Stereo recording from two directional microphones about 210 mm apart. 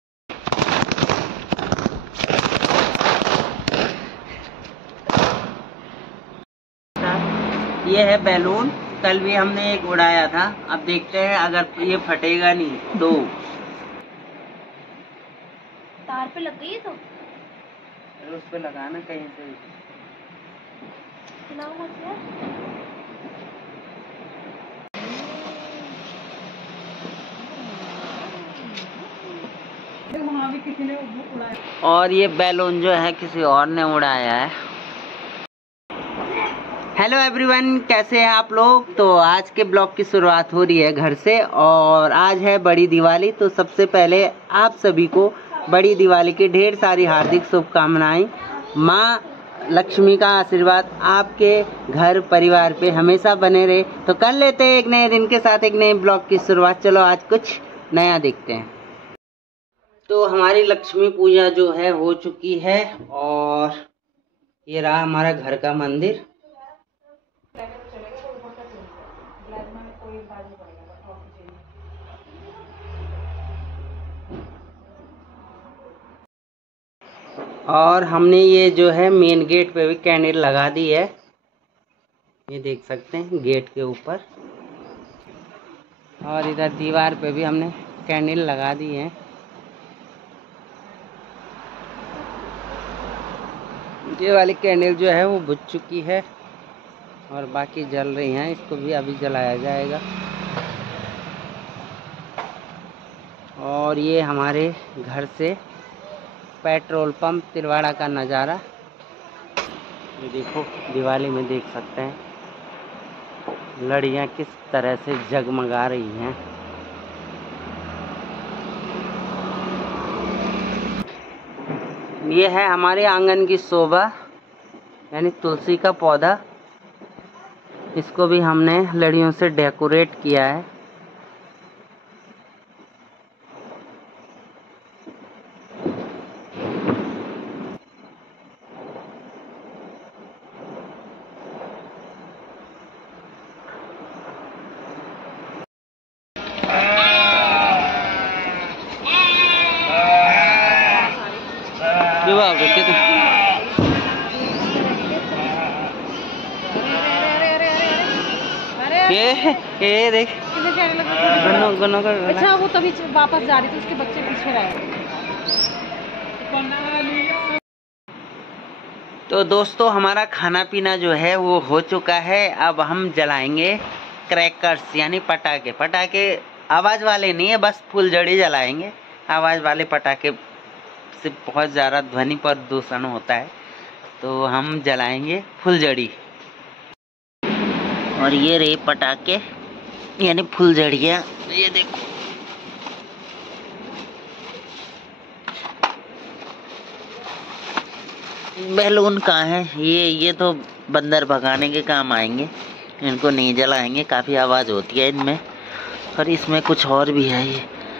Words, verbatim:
ये है बैलून, कल भी हमने एक उड़ाया था। अब देखते हैं अगर ये फटेगा नहीं तो। तार पे लग गई है तो उस पे लगाना कहीं से। वहाँ भी किसी ने उड़ाया। और ये बैलून जो है किसी और ने उड़ाया है। हेलो एवरीवन, कैसे हैं आप लोग। तो आज के ब्लॉग की शुरुआत हो रही है घर से और आज है बड़ी दिवाली। तो सबसे पहले आप सभी को बड़ी दिवाली की ढेर सारी हार्दिक शुभकामनाएं। माँ लक्ष्मी का आशीर्वाद आपके घर परिवार पे हमेशा बने रहे। तो कर लेते हैं एक नए दिन के साथ एक नए ब्लॉग की शुरुआत। चलो आज कुछ नया देखते हैं। तो हमारी लक्ष्मी पूजा जो है हो चुकी है और ये रहा हमारा घर का मंदिर। और हमने ये जो है मेन गेट पे भी कैंडल लगा दी है, ये देख सकते हैं गेट के ऊपर। और इधर दीवार पे भी हमने कैंडल लगा दी है। ये वाली कैंडल जो है वो बुझ चुकी है और बाकी जल रही हैं, इसको भी अभी जलाया जाएगा। और ये हमारे घर से पेट्रोल पंप तिलवाड़ा का नज़ारा, ये देखो दिवाली में देख सकते हैं लड़ियाँ किस तरह से जगमगा रही हैं। ये है हमारे आंगन की शोभा यानी तुलसी का पौधा। इसको भी हमने लड़ियों से डेकोरेट किया है। ये ये देख गन्नो गन्नो का। अच्छा वो तभी वापस जा रही थी, उसके बच्चे पीछे रहे। तो दोस्तों हमारा खाना पीना जो है वो हो चुका है। अब हम जलाएंगे क्रैकर्स यानी पटाखे। पटाखे आवाज़ वाले नहीं है, बस फुलझड़ी जलाएंगे। आवाज़ वाले पटाखे से बहुत ज़्यादा ध्वनि प्रदूषण होता है, तो हम जलाएंगे फुलझड़ी। और ये रहे पटाखे यानी फुलझड़ियाँ, ये देखो। बैलून कहाँ है? ये ये तो बंदर भगाने के काम आएंगे, इनको नहीं जलाएंगे, काफ़ी आवाज़ होती है इनमें। और इसमें कुछ और भी है, ये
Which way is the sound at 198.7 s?
15° right (ahead or behind).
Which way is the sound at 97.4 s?
10° right (ahead or behind).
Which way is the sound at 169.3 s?
5° right (ahead or behind).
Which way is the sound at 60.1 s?
5° right (ahead or behind).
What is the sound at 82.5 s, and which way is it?
Speech, 10° right (ahead or behind).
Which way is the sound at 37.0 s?
10° right (ahead or behind).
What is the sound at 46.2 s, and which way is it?
Speech, 10° right (ahead or behind).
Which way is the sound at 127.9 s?
10° right (ahead or behind).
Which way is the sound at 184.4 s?
5° right (ahead or behind).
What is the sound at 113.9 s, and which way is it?
Speech, 5° right (ahead or behind).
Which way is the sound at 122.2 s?
10° right (ahead or behind).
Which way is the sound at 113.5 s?
Centre (ahead or behind).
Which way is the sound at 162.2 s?
30° left (ahead or behind).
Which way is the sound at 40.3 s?
45° left (ahead or behind).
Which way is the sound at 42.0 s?
5° right (ahead or behind).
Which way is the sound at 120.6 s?
45° right (ahead or behind).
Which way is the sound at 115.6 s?
5° right (ahead or behind).